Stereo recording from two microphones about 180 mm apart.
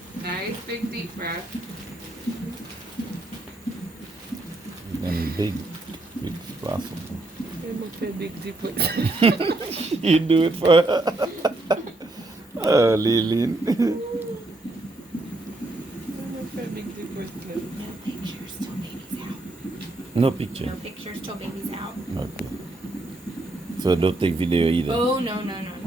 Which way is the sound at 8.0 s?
65° right (ahead or behind).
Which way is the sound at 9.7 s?
35° right (ahead or behind).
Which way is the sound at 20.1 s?
30° right (ahead or behind).